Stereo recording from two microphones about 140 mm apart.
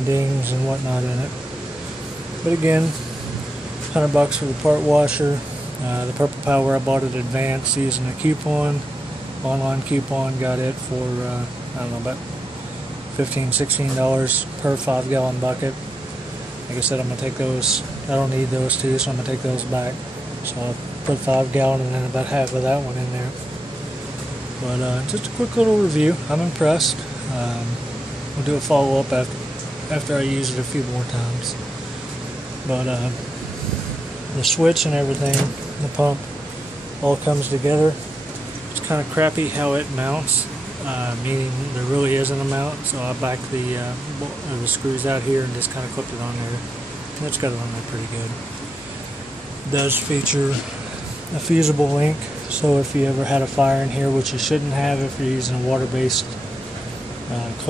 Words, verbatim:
dings and whatnot in it. But again, one hundred bucks for the part washer. Uh, the Purple Power I bought it advanced using a coupon, online coupon. Got it for uh, I don't know, about fifteen, sixteen dollars per five gallon bucket. Like I said, I'm gonna take those. I don't need those two, so I'm gonna take those back. So I'll put five gallon and then about half of that one in there. But uh, just a quick little review. I'm impressed. Um, we'll do a follow up after after I use it a few more times. But uh, the switch and everything, the pump, all comes together. It's kind of crappy how it mounts, uh, meaning there really isn't a mount. So I back the uh, the screws out here and just kind of clipped it on there. It's got it on there pretty good. It does feature a fusible link, so if you ever had a fire in here, which you shouldn't have if you're using a water-based uh,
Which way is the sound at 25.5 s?
5° right (ahead or behind).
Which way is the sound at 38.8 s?
15° right (ahead or behind).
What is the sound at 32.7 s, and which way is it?
Speech, 10° right (ahead or behind).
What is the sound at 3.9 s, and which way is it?
Speech, 5° right (ahead or behind).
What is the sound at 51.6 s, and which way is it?
Speech, 5° right (ahead or behind).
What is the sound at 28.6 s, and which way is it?
Speech, centre (ahead or behind).